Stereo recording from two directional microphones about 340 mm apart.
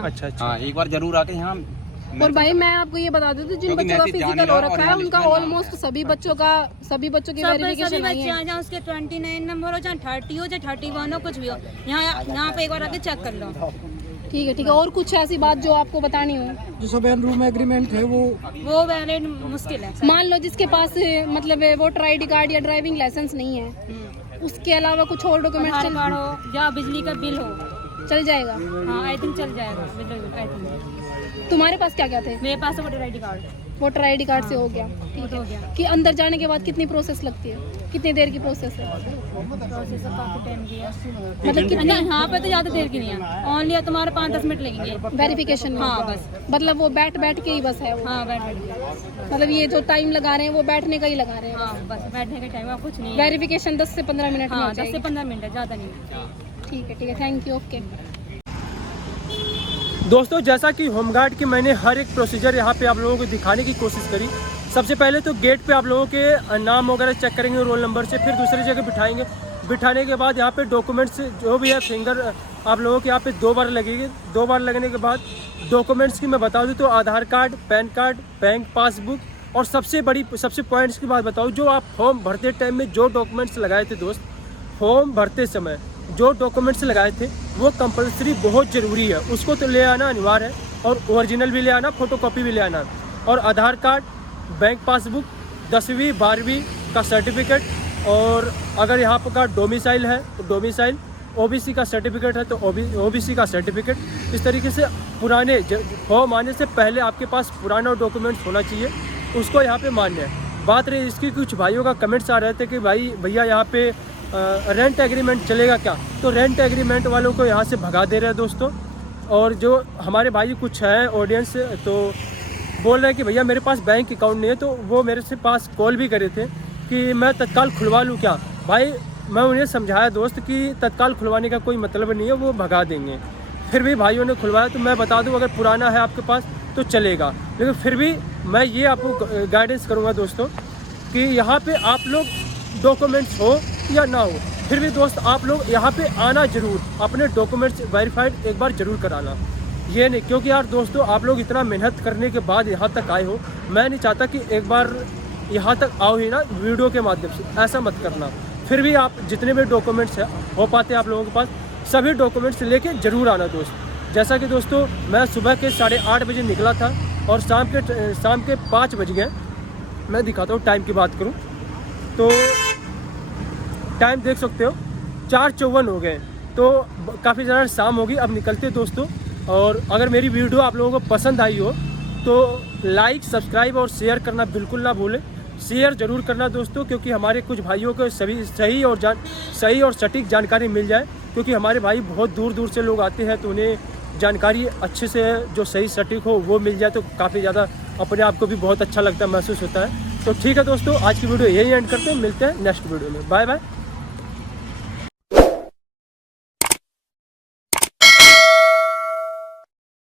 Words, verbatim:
अच्छा अच्छा हाँ, एक बार जरूर आके यहाँ। और भाई मैं आपको ये बता दूं, जिन बच्चों का फिजिकल हो रखा है उनका ऑलमोस्ट सभी बच्चों का सभी बच्चों की वेरिफिकेशन आई है। जहाँ उसके उनतीस नंबर हो, चाहे तीस हो, चाहे इकतीस हो, कुछ भी हो, यहाँ यहाँ पे एक बार आके चेक कर लो। ठीक है ठीक है। और कुछ ऐसी बात जो आपको बतानी हो? जो सब रूम एग्रीमेंट है वो वो वैलिड मुश्किल है। मान लो जिसके पास मतलब वोटर आई डी कार्ड या ड्राइविंग लाइसेंस नहीं है, उसके अलावा कुछ और डॉक्यूमेंट कार्ड हो या बिजली का बिल हो, चल जाएगा? हाँ आई थिंक चल जाएगा। आई थिंक तुम्हारे पास क्या क्या थे? मेरे पास voter I D card. Voter I D card से हो गया? ठीक हो गया। कि अंदर जाने के बाद कितनी प्रोसेस लगती है, कितनी देर की प्रोसेस है? प्रोसेस काफी टाइम की है, मतलब कितनी? यहाँ पे तो ज़्यादा देर की नहीं है, ओनली तुम्हारे पाँच दस मिनट लगेंगे वेरिफिकेशन। हाँ बस, मतलब वो बैठ बैठ के ही बस है वो? हाँ बैठ बैठ, मतलब ये जो टाइम लगा रहे हैं वो बैठने का ही लगा रहे हैं? हाँ बस बैठने का टाइम, कुछ नहीं। वेरिफिकेशन दस से पंद्रह मिनट? हाँ दस से पंद्रह मिनट है, ज़्यादा नहीं। ठीक है ठीक है, थैंक यू। ओके दोस्तों, जैसा कि होमगार्ड की मैंने हर एक प्रोसीजर यहाँ पे आप लोगों को दिखाने की कोशिश करी। सबसे पहले तो गेट पे आप लोगों के नाम वगैरह चेक करेंगे रोल नंबर से, फिर दूसरी जगह बिठाएंगे। बिठाने के बाद यहाँ पे डॉक्यूमेंट्स जो भी है फिंगर आप लोगों के यहाँ पे दो बार लगेगी। दो बार लगने के बाद डॉक्यूमेंट्स की मैं बता दूँ तो आधार card, pan card, bank passbook, और सबसे बड़ी सबसे पॉइंट्स की बात बताऊँ, जो आप फॉर्म भरते टाइम में जो डॉक्यूमेंट्स लगाए थे दोस्त, फॉर्म भरते समय जो डॉक्यूमेंट्स लगाए थे वो कंपलसरी बहुत ज़रूरी है, उसको तो ले आना अनिवार्य है, और ओरिजिनल भी ले आना, फ़ोटोकॉपी भी ले आना। और आधार कार्ड, बैंक पासबुक, दसवीं बारहवीं का सर्टिफिकेट, और अगर यहाँ पर का डोमिसाइल है तो डोमिसाइल, ओबीसी का सर्टिफिकेट है तो ओबीसी का सर्टिफिकेट। इस तरीके से पुराने फॉर्म आने से पहले आपके पास पुराना डॉक्यूमेंट्स होना चाहिए, उसको यहाँ पे मान्य है। बात रही इसकी, कुछ भाइयों का कमेंट्स आ रहे थे कि भाई भैया यहाँ पे रेंट एग्रीमेंट चलेगा क्या, तो रेंट एग्रीमेंट वालों को यहाँ से भगा दे रहे हैं दोस्तों। और जो हमारे भाई कुछ हैं ऑडियंस, तो बोल रहे हैं कि भैया मेरे पास बैंक अकाउंट नहीं है, तो वो मेरे से पास कॉल भी करे थे कि मैं तत्काल खुलवा लूँ क्या। भाई मैं उन्हें समझाया दोस्त कि तत्काल खुलवाने का कोई मतलब नहीं है, वो भगा देंगे। फिर भी भाइयों ने खुलवाया, तो मैं बता दूँ अगर पुराना है आपके पास तो चलेगा, लेकिन फिर भी मैं ये आपको गाइडेंस करूँगा दोस्तों कि यहाँ पे आप लोग डॉक्यूमेंट्स हो या ना हो, फिर भी दोस्त आप लोग यहाँ पे आना ज़रूर, अपने डॉक्यूमेंट्स वेरीफाइड एक बार ज़रूर कराना। ये नहीं, क्योंकि यार दोस्तों आप लोग इतना मेहनत करने के बाद यहाँ तक आए हो, मैं नहीं चाहता कि एक बार यहाँ तक आओ ही ना वीडियो के माध्यम से, ऐसा मत करना। फिर भी आप जितने भी डॉक्यूमेंट्स हो पाते हैं आप लोगों के पास, सभी डॉक्यूमेंट्स लेके ज़रूर आना दोस्त। जैसा कि दोस्तों मैं सुबह के साढ़े आठ बजे निकला था और शाम के शाम के पाँच बज गए। मैं दिखाता हूँ, टाइम की बात करूँ तो टाइम देख सकते हो चार चौवन हो गए, तो काफ़ी ज़्यादा शाम होगी। अब निकलते दोस्तों, और अगर मेरी वीडियो आप लोगों को पसंद आई हो तो लाइक, सब्सक्राइब और शेयर करना बिल्कुल ना भूलें। शेयर ज़रूर करना दोस्तों, क्योंकि हमारे कुछ भाइयों को सभी सही और जान सही और सटीक जानकारी मिल जाए, क्योंकि हमारे भाई बहुत दूर दूर से लोग आते हैं, तो उन्हें जानकारी अच्छे से जो सही सटीक हो वो मिल जाए तो काफ़ी ज़्यादा अपने आप को भी बहुत अच्छा लगता है, महसूस होता है। तो ठीक है दोस्तों, आज की वीडियो यही एंड करते हैं, मिलते हैं नेक्स्ट वीडियो में। Bye bye.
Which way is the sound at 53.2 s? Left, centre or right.
Left.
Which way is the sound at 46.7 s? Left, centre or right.
Left.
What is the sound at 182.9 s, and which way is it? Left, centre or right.
Speech, centre.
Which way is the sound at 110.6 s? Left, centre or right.
Centre.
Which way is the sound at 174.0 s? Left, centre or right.
Centre.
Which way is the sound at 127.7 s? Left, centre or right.
Left.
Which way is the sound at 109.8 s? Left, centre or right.
Left.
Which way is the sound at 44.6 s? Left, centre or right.
Left.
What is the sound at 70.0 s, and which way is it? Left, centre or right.
Speech, centre.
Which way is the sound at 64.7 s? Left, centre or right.
Centre.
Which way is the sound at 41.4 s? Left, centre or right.
Left.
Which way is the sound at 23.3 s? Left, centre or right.
Left.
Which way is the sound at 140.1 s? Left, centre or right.
Centre.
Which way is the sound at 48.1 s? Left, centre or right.
Centre.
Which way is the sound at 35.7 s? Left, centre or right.
Left.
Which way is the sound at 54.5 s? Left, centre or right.
Centre.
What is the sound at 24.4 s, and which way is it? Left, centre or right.
Speech, left.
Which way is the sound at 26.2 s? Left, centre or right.
Centre.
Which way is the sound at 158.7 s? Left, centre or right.
Centre.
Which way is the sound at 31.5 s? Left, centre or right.
Left.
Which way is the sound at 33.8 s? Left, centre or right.
Left.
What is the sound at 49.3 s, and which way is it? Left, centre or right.
A woman's voice, left.